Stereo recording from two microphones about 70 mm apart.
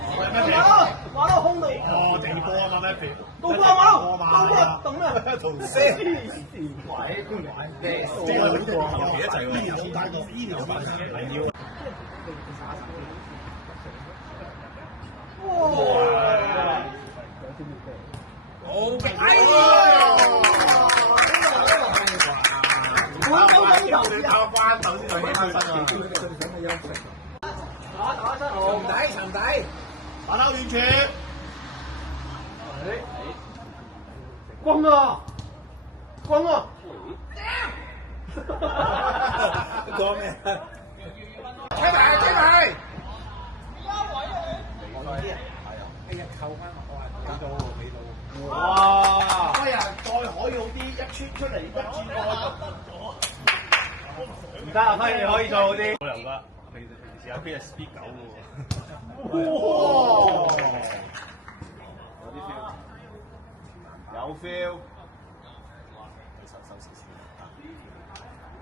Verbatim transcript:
玩到空地。哦，地波啊嘛咩片？到波玩到，到波等咩？從先鬼咩？即係好多後期一齊喎，好大個醫療辦係要。哇！好勁！哎呀！我都咁頭先靠關頭先就起翻身啊！打打真好，沉底沉底，打到完全。轟啊！轟啊！講咩？推埋推埋。哎呀，扣翻落去，俾到俾到。哇！哎呀，再可以好啲，一穿出嚟一轉過唔得啊，輝你可以再好啲。冇理由㗎，平時平時有邊係 speed 九嘅喎。哇！有啲 feel， 有 feel。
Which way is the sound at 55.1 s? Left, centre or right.
Right.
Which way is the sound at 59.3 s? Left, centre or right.
Right.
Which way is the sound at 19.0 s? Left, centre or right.
Right.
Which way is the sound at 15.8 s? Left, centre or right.
Right.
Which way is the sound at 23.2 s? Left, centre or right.
Right.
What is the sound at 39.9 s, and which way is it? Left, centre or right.
A man's voice, right.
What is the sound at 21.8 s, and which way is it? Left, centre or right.
Music, right.